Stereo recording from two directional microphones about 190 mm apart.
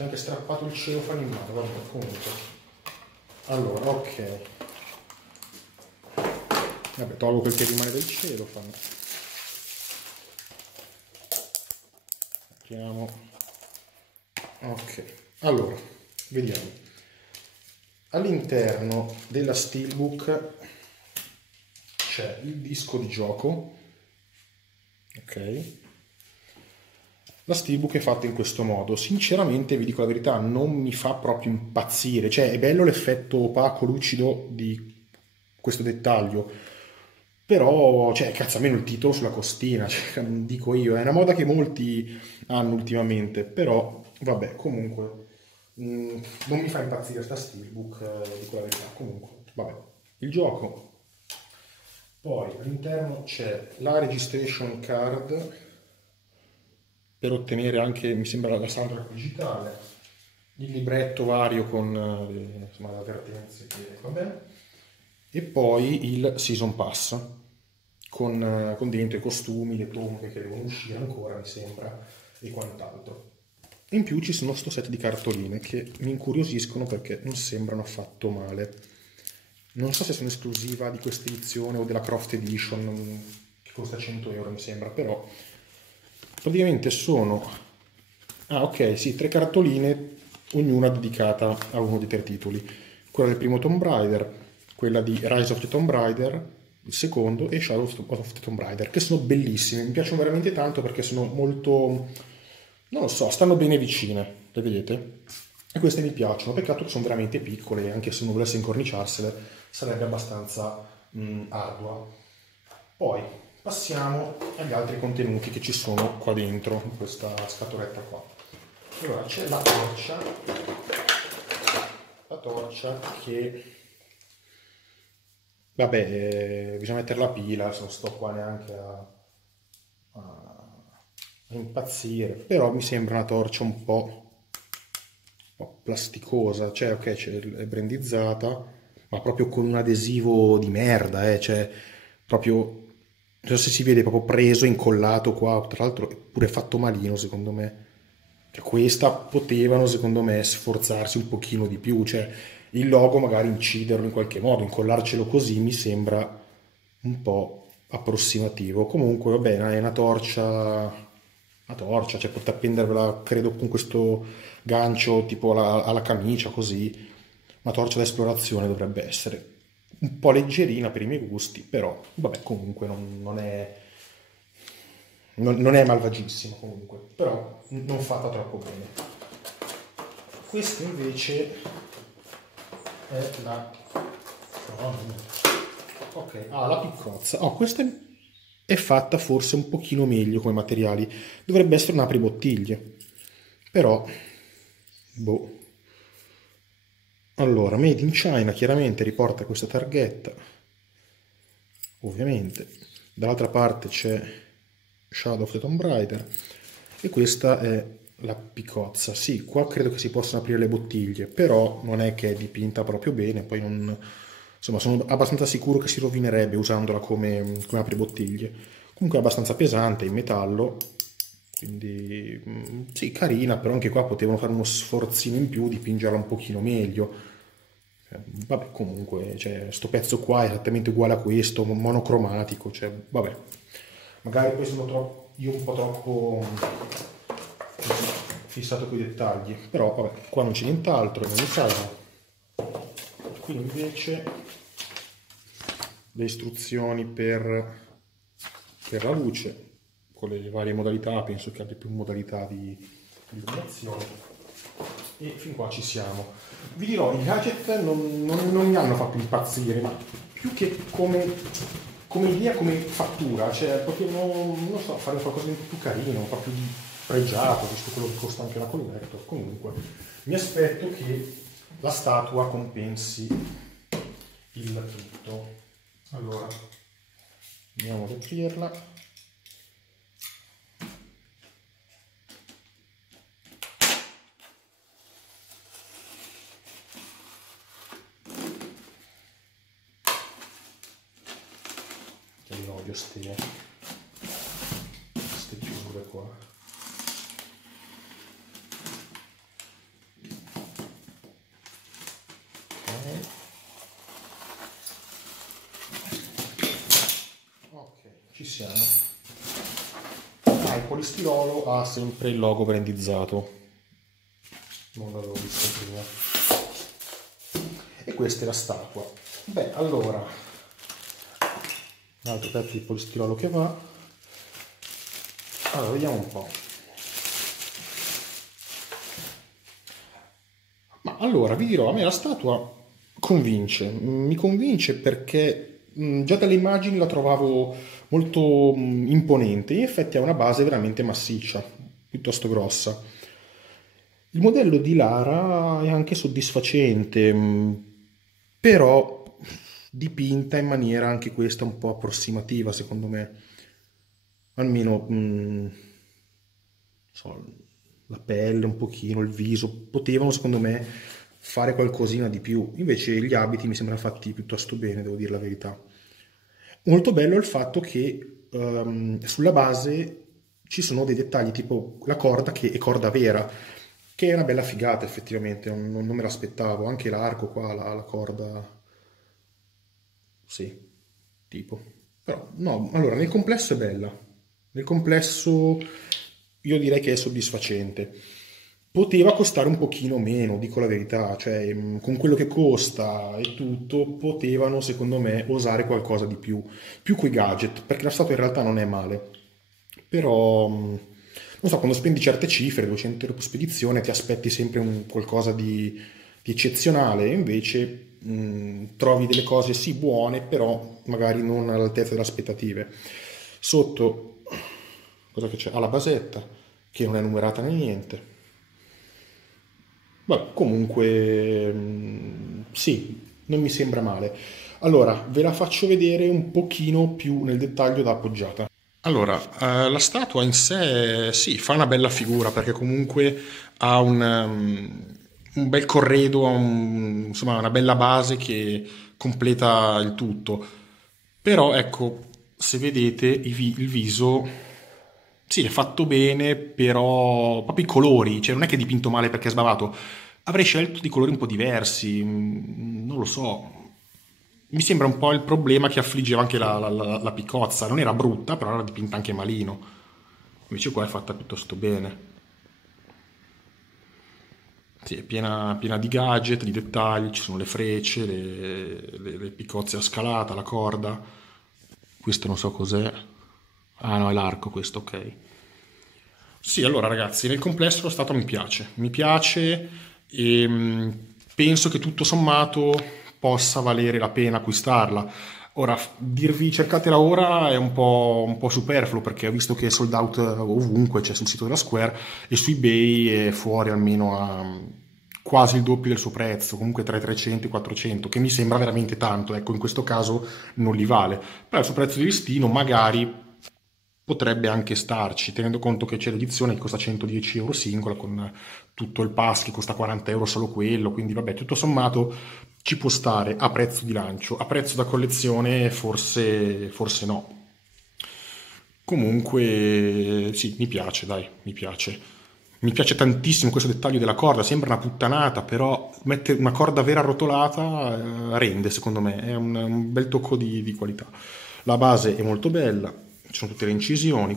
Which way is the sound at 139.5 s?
50° right (ahead or behind).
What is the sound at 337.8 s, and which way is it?
Speech, 35° right (ahead or behind).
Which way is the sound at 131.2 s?
30° right (ahead or behind).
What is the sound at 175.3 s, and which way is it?
A man's voice, 45° right (ahead or behind).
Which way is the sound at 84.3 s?
45° right (ahead or behind).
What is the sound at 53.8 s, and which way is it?
Speech, 60° right (ahead or behind).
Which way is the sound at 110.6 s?
30° right (ahead or behind).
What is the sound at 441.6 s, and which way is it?
Speech, 5° left (ahead or behind).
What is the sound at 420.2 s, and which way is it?
Speech, 35° right (ahead or behind).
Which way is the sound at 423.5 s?
40° right (ahead or behind).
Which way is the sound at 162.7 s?
35° right (ahead or behind).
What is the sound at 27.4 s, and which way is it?
Speech, 40° right (ahead or behind).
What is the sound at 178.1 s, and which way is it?
Speech, 40° right (ahead or behind).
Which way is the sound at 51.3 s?
35° right (ahead or behind).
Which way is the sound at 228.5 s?
45° right (ahead or behind).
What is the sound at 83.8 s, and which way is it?
Speech, 35° right (ahead or behind).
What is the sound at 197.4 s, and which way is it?
Speech, 45° right (ahead or behind).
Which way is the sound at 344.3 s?
40° right (ahead or behind).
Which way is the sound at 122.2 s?
45° right (ahead or behind).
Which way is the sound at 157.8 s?
45° right (ahead or behind).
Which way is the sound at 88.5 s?
45° right (ahead or behind).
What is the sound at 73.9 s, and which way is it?
Speech, 50° right (ahead or behind).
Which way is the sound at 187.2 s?
40° right (ahead or behind).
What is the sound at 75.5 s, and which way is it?
Speech, 50° right (ahead or behind).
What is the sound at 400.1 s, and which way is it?
Speech, 40° right (ahead or behind).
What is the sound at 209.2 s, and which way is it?
Speech, 50° right (ahead or behind).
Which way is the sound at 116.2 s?
45° right (ahead or behind).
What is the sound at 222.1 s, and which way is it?
Speech, 40° right (ahead or behind).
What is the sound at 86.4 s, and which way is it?
Speech, 45° right (ahead or behind).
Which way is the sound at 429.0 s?
Centre (ahead or behind).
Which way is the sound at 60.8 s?
55° right (ahead or behind).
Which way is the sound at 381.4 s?
45° right (ahead or behind).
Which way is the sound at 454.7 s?
5° left (ahead or behind).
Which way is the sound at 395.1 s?
45° right (ahead or behind).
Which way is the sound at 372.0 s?
55° right (ahead or behind).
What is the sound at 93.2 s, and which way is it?
Speech, 45° right (ahead or behind).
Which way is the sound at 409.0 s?
45° right (ahead or behind).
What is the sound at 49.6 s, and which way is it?
Speech, 50° right (ahead or behind).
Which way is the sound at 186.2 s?
20° right (ahead or behind).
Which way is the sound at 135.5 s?
50° right (ahead or behind).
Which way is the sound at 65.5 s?
45° right (ahead or behind).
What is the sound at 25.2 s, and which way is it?
Speech, 45° right (ahead or behind).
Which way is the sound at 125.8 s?
45° right (ahead or behind).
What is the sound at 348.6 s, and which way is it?
Speech, 50° right (ahead or behind).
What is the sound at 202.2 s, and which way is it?
Speech, 45° right (ahead or behind).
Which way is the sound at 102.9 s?
50° right (ahead or behind).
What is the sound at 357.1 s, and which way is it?
Speech, 55° right (ahead or behind).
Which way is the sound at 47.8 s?
35° right (ahead or behind).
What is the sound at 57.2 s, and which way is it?
Speech, 40° right (ahead or behind).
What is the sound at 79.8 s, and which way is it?
Speech, 45° right (ahead or behind).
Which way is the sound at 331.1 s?
35° right (ahead or behind).